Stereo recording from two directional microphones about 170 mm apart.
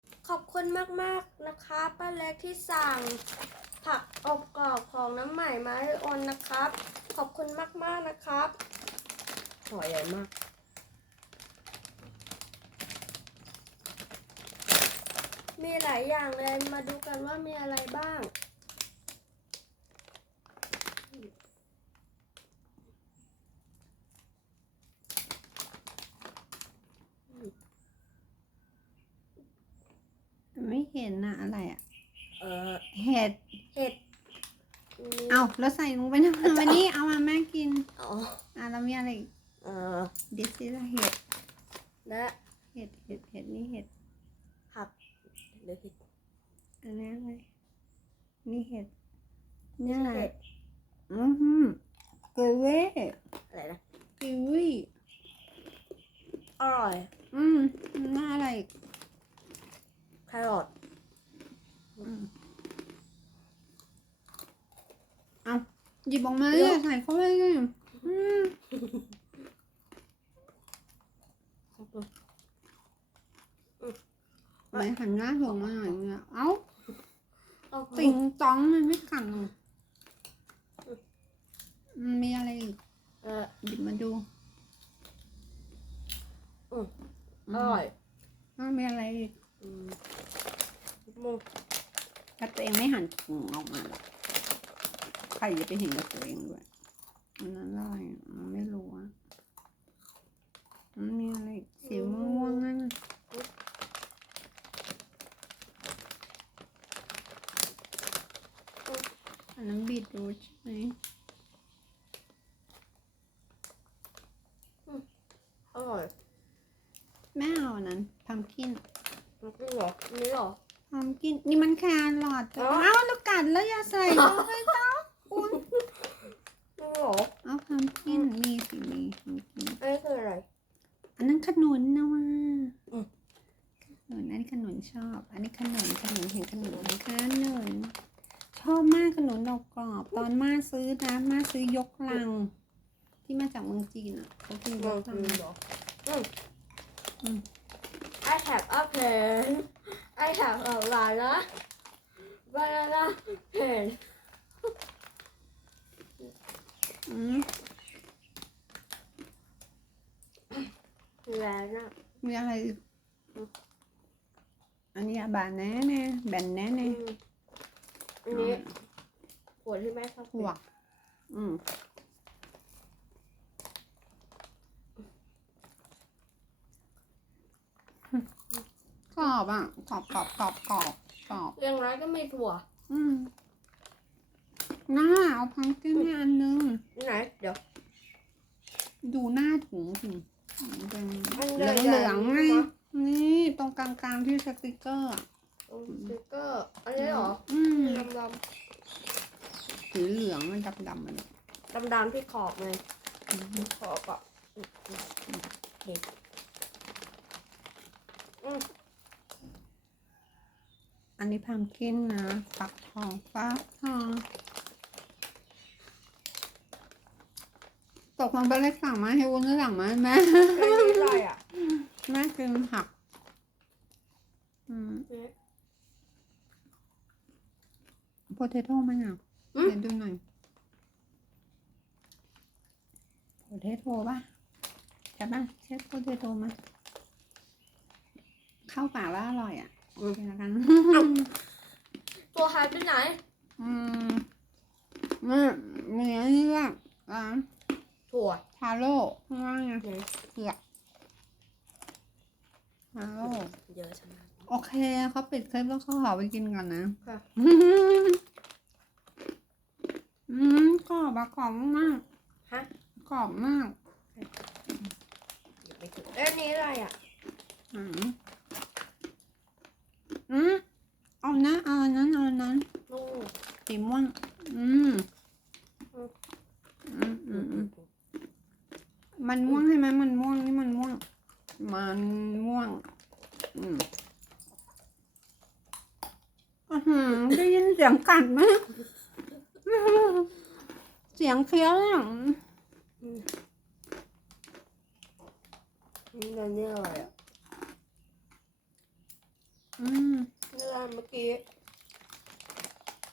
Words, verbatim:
ขอบคุณมากๆนะคะป้าเล็กที่สั่งผักอบกรอบของน้ำใหม่มาให้โอนนะครับขอบคุณมากๆนะครับห่อใหญ่มากมีหลายอย่างเลยมาดูกันว่ามีอะไรบ้างไม่เห็นนะอะไรอ่ะเออเห็ดเห็ดเอาแล้วใส่ลงไปทำไมวันนี้เอามาแม่กินอ๋ออ่ะแล้วมีอะไรเออดิซิละเห็ดและเห็ดเห็ดเห็ดนี่เห็ดผักหรือเห็ดอันนี้อะไรนี่เห็ดนี่อะไรอือหือกีวีอะไรนะกีวีอร่อยอืมน่าอะไรแครอทอืมเอาหยิบออกมาเลยใส่เข้าไปเลยอืมไม่หันหน้าส่งมาหน่อยเนี่ยเอ้าติงจ้องมันไม่ขันมันมีอะไรอีกเออหยิบมาดูอืมอร่อยมันมีอะไรอีกอืมมุกถ้าตัวเองไม่หันถุงออกมาหรอกใครจะไปเห็นกับตัวเองด้วยอันนั้นอร่อยมันไม่รู้อ่ะมันมีอะไรสีม่วงนั่นอันนั้นบีทรูทใช่ไหมอร่อยแม่เอาอันนั้นพัมคินพัมคินเหรอนี่เหรอพัมคินนี่มันแครอทเอ้าแล้วกัดแล้วอย่าใส่เข้าไปจ้าคุณนี่เหรอเอาพัมคินมีสิมีพัมคินอันนี้คืออะไรอันนั้นขนุนนะว่าขนุนอันนี้ขนุนชอบอันนี้ขนุนขนุนเห็นขนุนขนุนชอบมากขนุนดอกกรอบตอนมาซื้อนะมาซื้อยกลังที่มาจากเมืองจีนอ่ะเขากินยกลังหรออืมอืม I have a pen I have a banana banana pen อืมแล้วนะมีอะไร อันนี้บานแน่แน่แบนแน่แน่อันนี้หัวที่แม่ชอบหัวอืมกรอบอ่ะกรอบกรอบกรอบกรอบกรอบอย่างไรก็ไม่ถั่วอืมน่าเอาพัมกินให้อันนึงไหนเดี๋ยวดูหน้าถุงสิเป็นเหลืองเหลืองไงนี่ตรงกลางกลางที่สติกเกอร์สติกเกอร์อันนี้หรออืมดำดำสีเหลืองมันดำดำมันดำดำที่ขอบเลยขอบอ่ะเด็กอันนี้พัมกินนะฟักทองฟักทองตกลงไปเล็กสั่งมาให้วุ้นสั่งมาแม่อะไรอ่ะแม่กินผักอืมโพเทโต้มั้ยอ่ะเดี๋ยวดูหน่อยโพเทโต้ป่ะใช่ป่ะใช่โพเทโต้มั้ยเข้าปากแล้วอร่อยอ่ะโอเคแล้วกันตัวหายไปไหนอืมนี่มีอันนี้ว่าอ่าถั่วทาโร่ข้างล่างไงเผือกทาโร่เยอะจังโอเคเขาปิดคลิปแล้วเขาขอไปกินก่อนนะค่ะอืมกรอบอะกรอบมากฮะกรอบมากเอ้ยนี่อะไรอ่ะอืมอืมเอานะเอานั้นเอานั้นสีม่วงอืมอืมอืมอืมมันม่วงใช่ไหมมันม่วงนี่มันม่วงมันม่วงอืมอือได้ยินเสียงกัดไหมเสียงเคี้ยวอ่ะนี่นั่นนี่อะไรอ่ะอืมนี่อะไรเมื่อกี้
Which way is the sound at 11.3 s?
Centre (ahead or behind).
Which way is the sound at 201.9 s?
15° left (ahead or behind).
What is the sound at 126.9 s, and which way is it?
A child's voice, 5° left (ahead or behind).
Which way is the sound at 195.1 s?
25° left (ahead or behind).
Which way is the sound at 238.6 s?
Centre (ahead or behind).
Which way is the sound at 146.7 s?
Centre (ahead or behind).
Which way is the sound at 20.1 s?
5° right (ahead or behind).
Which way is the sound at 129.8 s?
20° left (ahead or behind).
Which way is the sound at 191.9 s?
Centre (ahead or behind).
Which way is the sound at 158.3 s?
25° left (ahead or behind).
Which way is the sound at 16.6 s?
20° left (ahead or behind).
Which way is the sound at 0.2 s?
20° left (ahead or behind).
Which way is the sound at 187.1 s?
15° left (ahead or behind).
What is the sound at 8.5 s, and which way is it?
Crumpling, 5° right (ahead or behind).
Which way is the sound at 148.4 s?
25° left (ahead or behind).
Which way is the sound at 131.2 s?
5° left (ahead or behind).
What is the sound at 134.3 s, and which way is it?
A child's voice, 5° left (ahead or behind).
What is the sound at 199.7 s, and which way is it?
Speech, centre (ahead or behind).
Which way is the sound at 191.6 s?
10° left (ahead or behind).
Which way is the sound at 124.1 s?
25° left (ahead or behind).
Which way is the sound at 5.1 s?
25° left (ahead or behind).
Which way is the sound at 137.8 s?
Centre (ahead or behind).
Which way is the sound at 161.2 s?
25° left (ahead or behind).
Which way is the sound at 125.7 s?
20° left (ahead or behind).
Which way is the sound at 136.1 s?
5° left (ahead or behind).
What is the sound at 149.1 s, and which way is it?
A child's voice, 20° left (ahead or behind).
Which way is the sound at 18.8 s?
Centre (ahead or behind).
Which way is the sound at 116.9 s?
5° left (ahead or behind).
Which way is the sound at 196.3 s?
20° left (ahead or behind).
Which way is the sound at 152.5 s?
25° left (ahead or behind).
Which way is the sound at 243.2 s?
Centre (ahead or behind).